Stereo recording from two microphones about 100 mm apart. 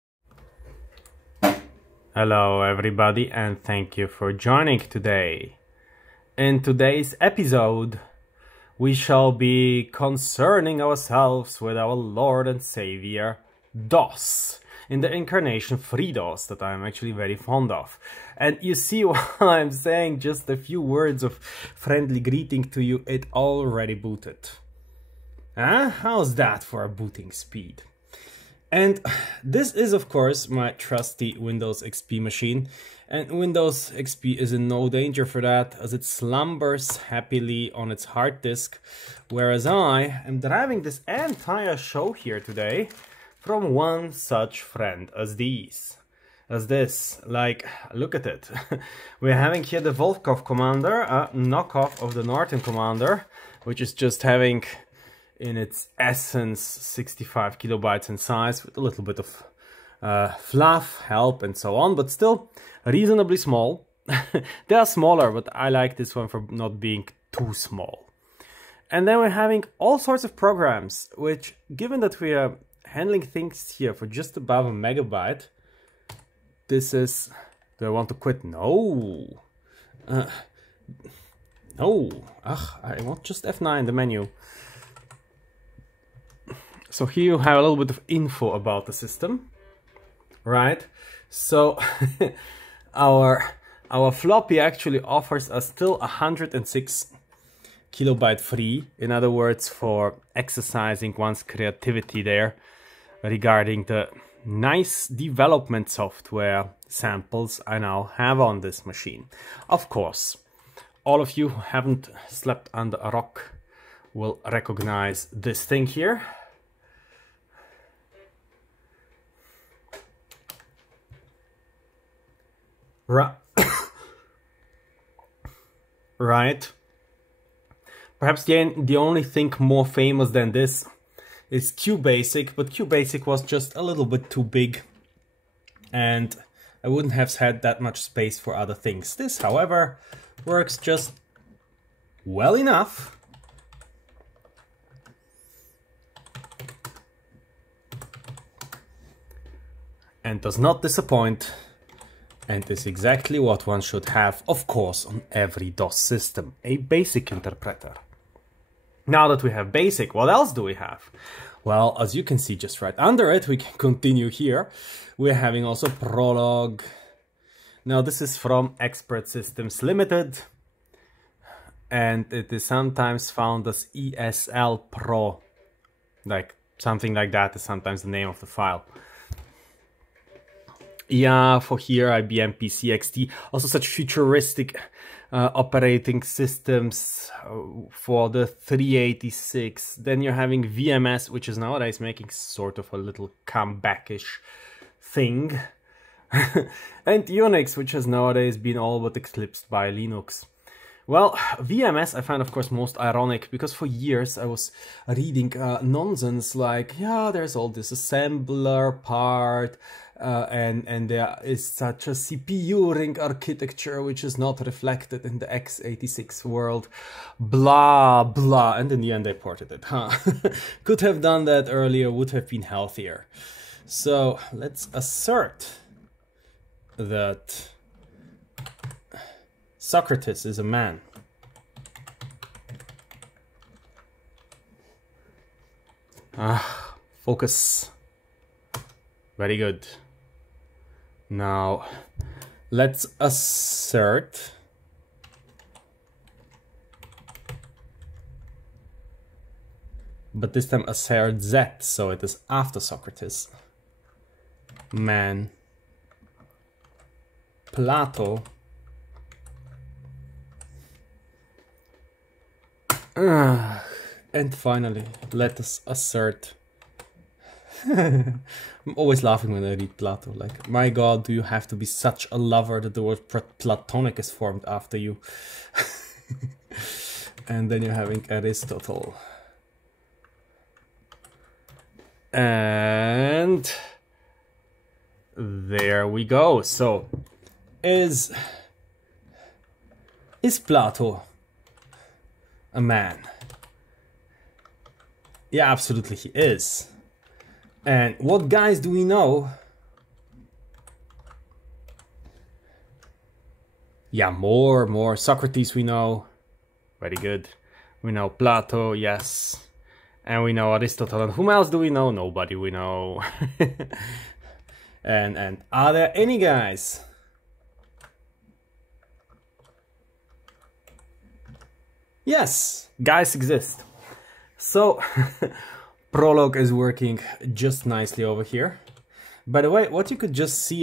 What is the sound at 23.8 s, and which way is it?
Speech, 45° right (ahead or behind).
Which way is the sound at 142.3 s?
90° right.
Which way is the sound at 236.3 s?
5° left (ahead or behind).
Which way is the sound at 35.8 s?
Centre (ahead or behind).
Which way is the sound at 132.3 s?
50° left (ahead or behind).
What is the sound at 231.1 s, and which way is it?
Computer keyboard, centre (ahead or behind).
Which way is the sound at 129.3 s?
5° right (ahead or behind).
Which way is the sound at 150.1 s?
5° right (ahead or behind).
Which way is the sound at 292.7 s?
90° right.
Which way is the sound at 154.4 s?
90° right.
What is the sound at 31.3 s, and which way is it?
Speech, 90° right.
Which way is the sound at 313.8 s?
35° right (ahead or behind).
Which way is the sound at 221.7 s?
90° right.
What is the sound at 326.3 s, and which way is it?
Speech, 30° right (ahead or behind).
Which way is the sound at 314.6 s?
Centre (ahead or behind).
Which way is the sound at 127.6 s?
15° left (ahead or behind).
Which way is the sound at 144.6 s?
Centre (ahead or behind).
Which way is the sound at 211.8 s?
30° left (ahead or behind).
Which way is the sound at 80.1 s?
40° right (ahead or behind).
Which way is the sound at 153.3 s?
80° right.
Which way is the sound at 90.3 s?
40° left (ahead or behind).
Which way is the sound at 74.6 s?
70° right (ahead or behind).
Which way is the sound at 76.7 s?
30° right (ahead or behind).